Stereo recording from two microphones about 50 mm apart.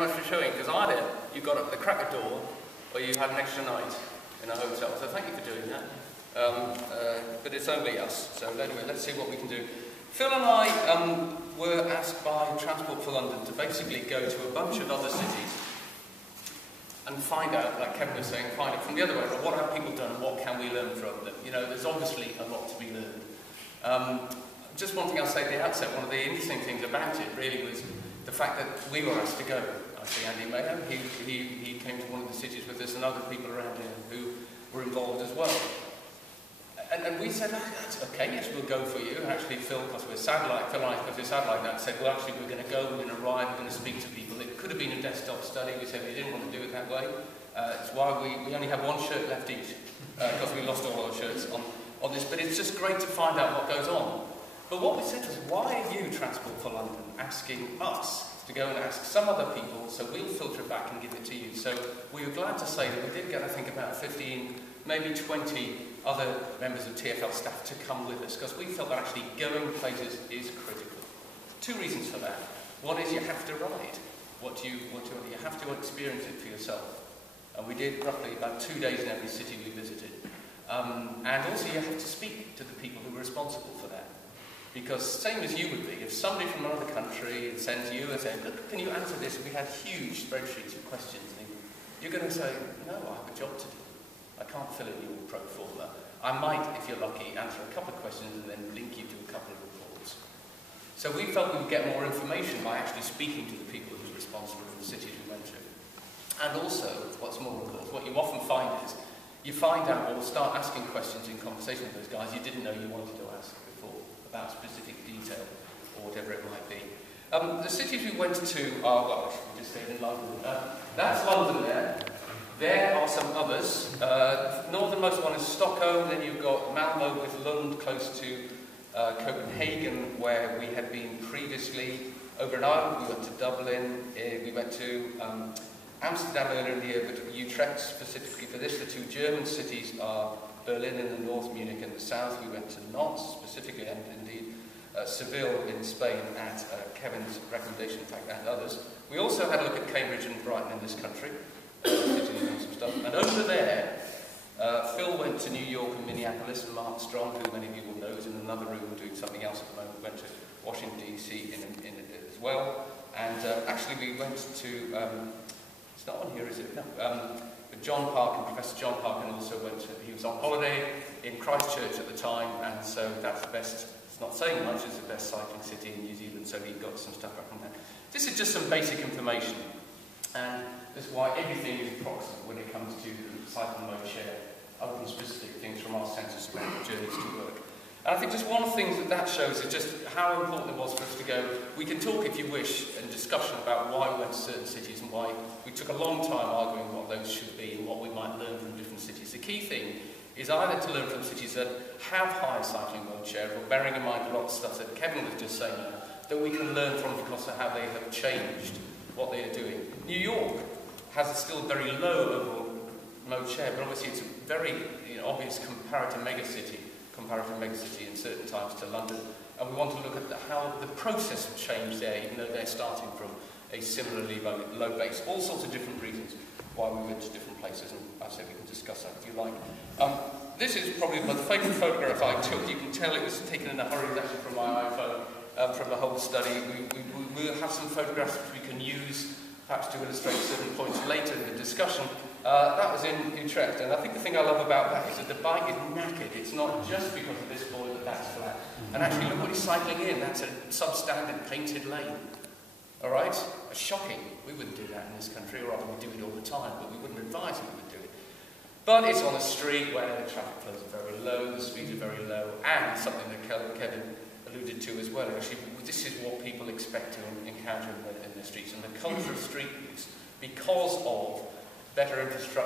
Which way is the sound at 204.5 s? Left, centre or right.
Centre.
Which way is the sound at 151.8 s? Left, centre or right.
Right.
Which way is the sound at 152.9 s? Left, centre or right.
Centre.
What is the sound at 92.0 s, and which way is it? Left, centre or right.
A man's voice, centre.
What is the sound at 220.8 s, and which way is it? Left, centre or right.
A man's voice, centre.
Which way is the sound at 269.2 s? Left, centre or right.
Centre.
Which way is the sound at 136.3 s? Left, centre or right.
Centre.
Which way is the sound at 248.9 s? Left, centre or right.
Centre.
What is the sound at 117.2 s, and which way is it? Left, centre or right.
A man's voice, centre.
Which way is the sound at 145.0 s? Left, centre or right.
Centre.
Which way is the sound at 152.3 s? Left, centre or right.
Centre.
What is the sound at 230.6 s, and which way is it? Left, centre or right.
A man's voice, centre.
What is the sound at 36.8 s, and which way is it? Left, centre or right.
A man's voice, centre.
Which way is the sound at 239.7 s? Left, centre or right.
Centre.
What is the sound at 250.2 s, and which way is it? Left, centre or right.
A man's voice, centre.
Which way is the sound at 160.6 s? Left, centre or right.
Centre.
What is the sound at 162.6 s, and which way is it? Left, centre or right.
A man's voice, centre.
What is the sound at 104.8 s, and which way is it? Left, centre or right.
A man's voice, centre.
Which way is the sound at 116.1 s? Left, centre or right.
Centre.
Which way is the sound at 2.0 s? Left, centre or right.
Centre.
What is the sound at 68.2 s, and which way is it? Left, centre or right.
A man's voice, centre.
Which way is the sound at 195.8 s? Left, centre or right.
Centre.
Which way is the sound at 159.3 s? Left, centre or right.
Centre.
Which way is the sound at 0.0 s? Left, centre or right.
Centre.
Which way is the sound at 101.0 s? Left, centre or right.
Centre.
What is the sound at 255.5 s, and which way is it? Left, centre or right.
A man's voice, centre.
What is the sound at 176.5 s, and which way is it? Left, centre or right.
A man's voice, centre.